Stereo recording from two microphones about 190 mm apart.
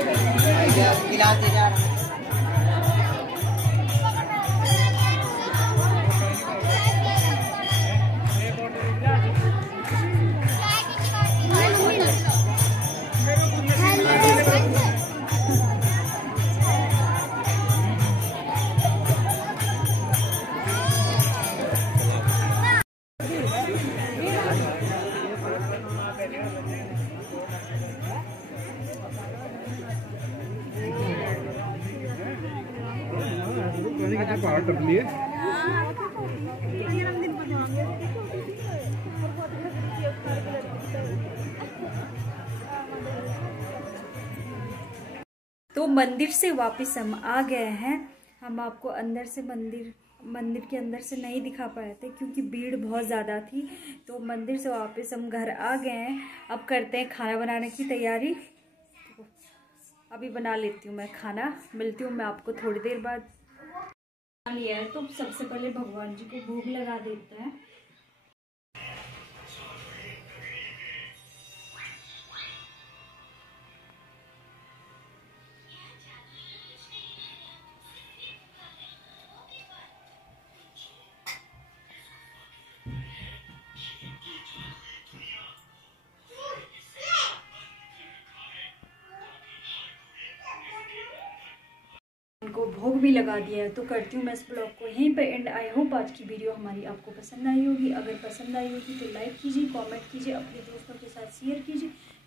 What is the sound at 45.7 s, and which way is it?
A woman's voice, 5° right (ahead or behind).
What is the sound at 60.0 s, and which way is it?
A woman's voice, 5° right (ahead or behind).